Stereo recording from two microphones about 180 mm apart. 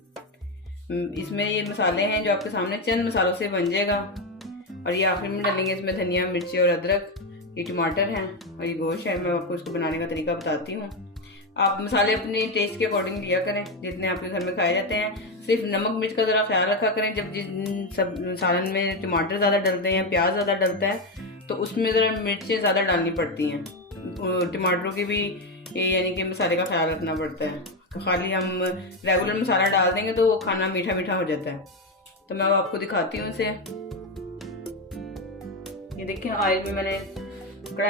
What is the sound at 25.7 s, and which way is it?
Speech, 70° left (ahead or behind).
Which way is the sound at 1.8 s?
75° left (ahead or behind).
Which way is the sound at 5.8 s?
65° left (ahead or behind).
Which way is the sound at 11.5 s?
70° left (ahead or behind).